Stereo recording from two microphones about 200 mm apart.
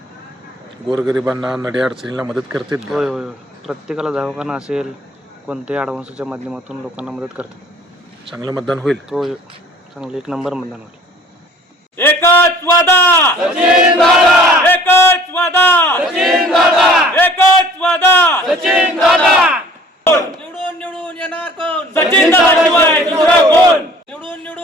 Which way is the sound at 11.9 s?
10° left (ahead or behind).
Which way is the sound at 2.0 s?
20° right (ahead or behind).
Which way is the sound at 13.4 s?
5° right (ahead or behind).